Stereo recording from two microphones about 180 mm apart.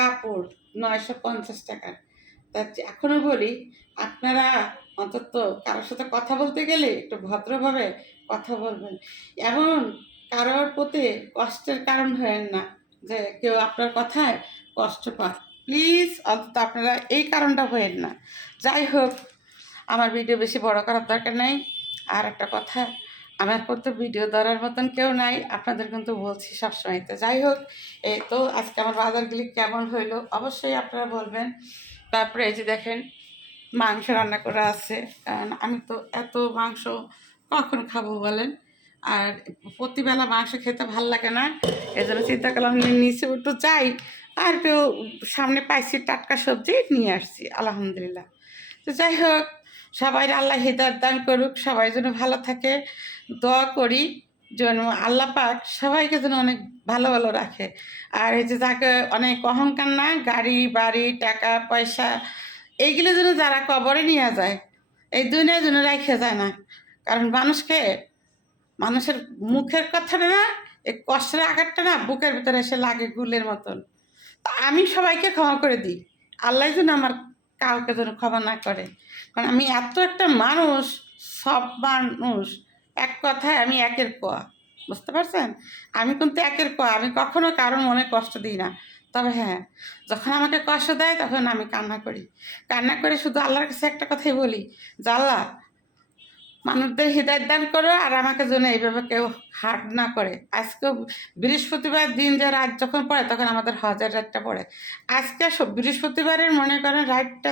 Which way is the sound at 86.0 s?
15° left (ahead or behind).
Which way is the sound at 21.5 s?
15° left (ahead or behind).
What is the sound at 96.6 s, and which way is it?
A woman's voice, 15° left (ahead or behind).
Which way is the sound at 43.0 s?
15° left (ahead or behind).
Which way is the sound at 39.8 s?
25° left (ahead or behind).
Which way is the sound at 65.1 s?
20° left (ahead or behind).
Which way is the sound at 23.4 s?
15° left (ahead or behind).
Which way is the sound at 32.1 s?
Centre (ahead or behind).